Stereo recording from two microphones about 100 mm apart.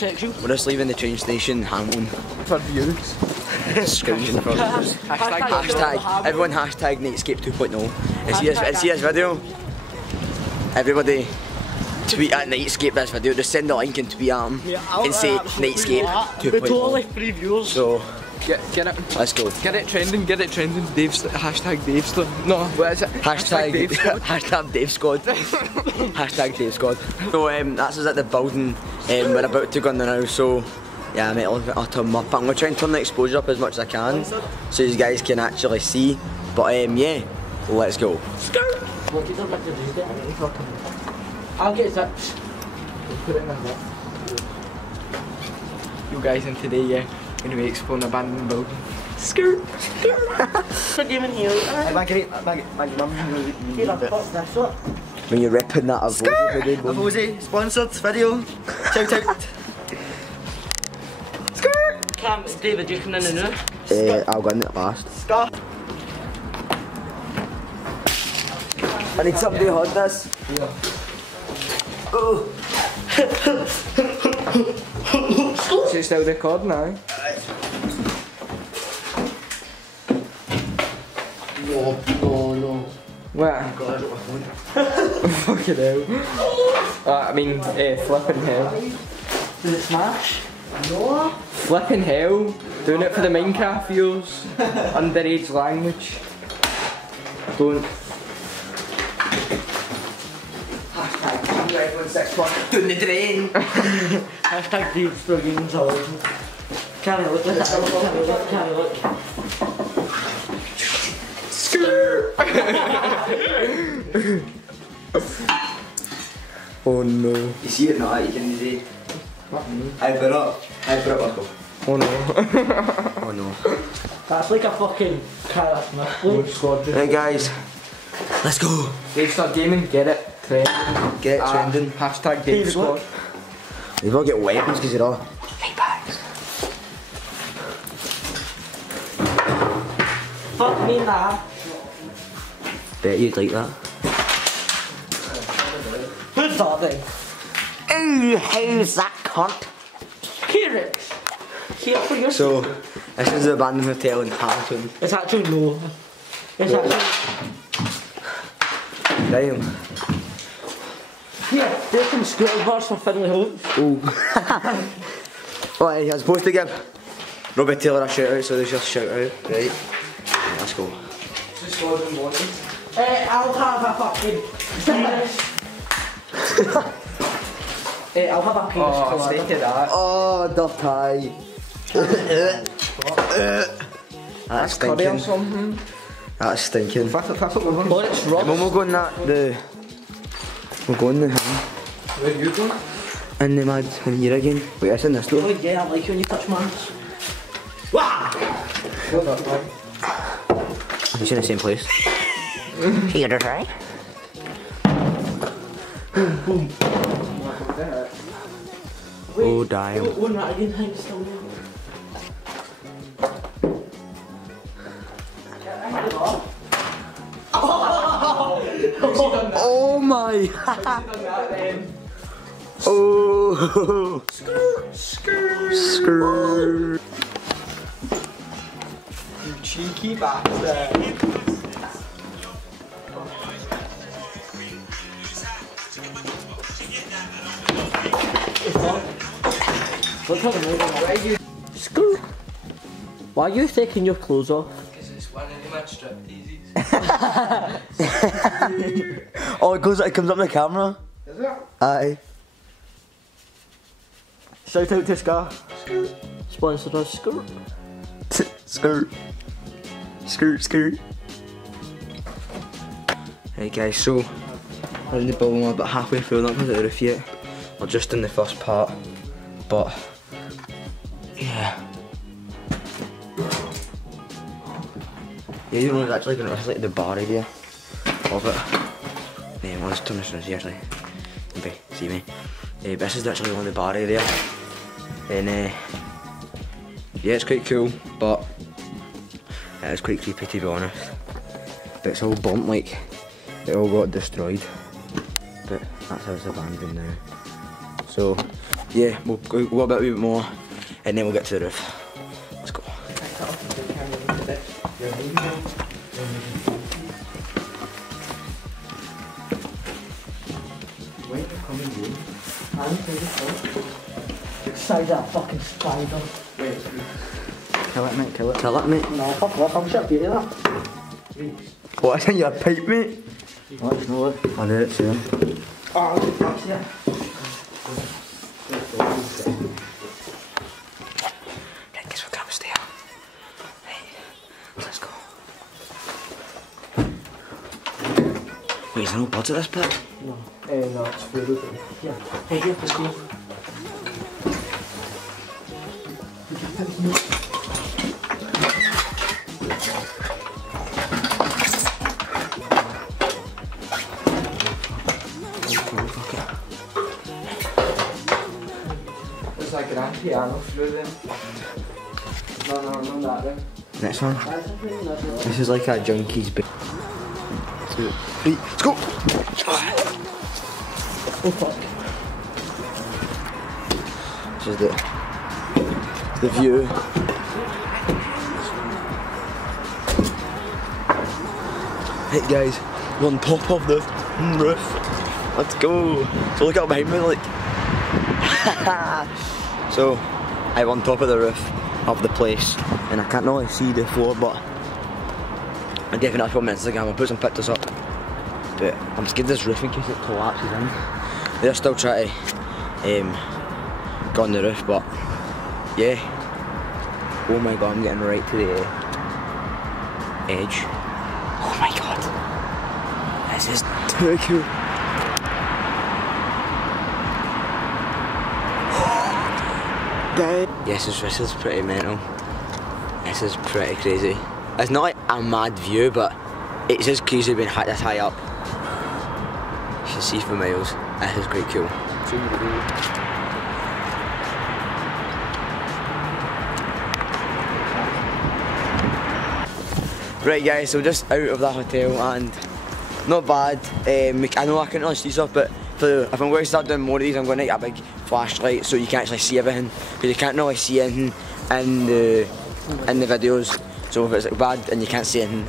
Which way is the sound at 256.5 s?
45° left (ahead or behind).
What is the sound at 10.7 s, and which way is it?
Speech, centre (ahead or behind).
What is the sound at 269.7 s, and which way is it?
Music, 5° right (ahead or behind).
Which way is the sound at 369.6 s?
15° right (ahead or behind).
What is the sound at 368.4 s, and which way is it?
Speech, 5° right (ahead or behind).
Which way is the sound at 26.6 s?
10° left (ahead or behind).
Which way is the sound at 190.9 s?
5° right (ahead or behind).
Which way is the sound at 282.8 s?
Centre (ahead or behind).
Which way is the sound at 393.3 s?
25° left (ahead or behind).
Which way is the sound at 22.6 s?
20° right (ahead or behind).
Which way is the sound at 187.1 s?
55° right (ahead or behind).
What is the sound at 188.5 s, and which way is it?
Speech, 15° left (ahead or behind).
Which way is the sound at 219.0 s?
40° right (ahead or behind).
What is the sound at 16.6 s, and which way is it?
Speech, 25° left (ahead or behind).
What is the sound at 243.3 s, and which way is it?
Speech, 45° left (ahead or behind).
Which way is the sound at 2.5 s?
30° left (ahead or behind).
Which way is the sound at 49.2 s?
5° right (ahead or behind).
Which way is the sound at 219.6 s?
15° right (ahead or behind).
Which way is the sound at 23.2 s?
5° left (ahead or behind).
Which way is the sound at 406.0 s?
5° right (ahead or behind).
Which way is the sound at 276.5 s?
10° left (ahead or behind).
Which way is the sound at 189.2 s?
35° left (ahead or behind).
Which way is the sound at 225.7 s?
Centre (ahead or behind).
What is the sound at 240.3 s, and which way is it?
Speech, 25° left (ahead or behind).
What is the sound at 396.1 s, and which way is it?
Speech, 10° left (ahead or behind).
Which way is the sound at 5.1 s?
20° left (ahead or behind).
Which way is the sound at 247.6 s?
Centre (ahead or behind).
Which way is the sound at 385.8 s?
5° left (ahead or behind).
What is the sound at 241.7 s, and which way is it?
Music, 35° left (ahead or behind).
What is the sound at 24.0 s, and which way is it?
Speech, 5° left (ahead or behind).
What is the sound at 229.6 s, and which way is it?
Speech, 10° right (ahead or behind).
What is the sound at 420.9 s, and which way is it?
Speech, 5° left (ahead or behind).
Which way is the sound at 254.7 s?
25° right (ahead or behind).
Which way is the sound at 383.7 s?
Centre (ahead or behind).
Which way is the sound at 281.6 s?
Centre (ahead or behind).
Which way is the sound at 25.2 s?
40° right (ahead or behind).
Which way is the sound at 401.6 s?
Centre (ahead or behind).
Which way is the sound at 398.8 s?
10° left (ahead or behind).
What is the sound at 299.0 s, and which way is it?
Speech, 25° right (ahead or behind).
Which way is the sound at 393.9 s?
45° left (ahead or behind).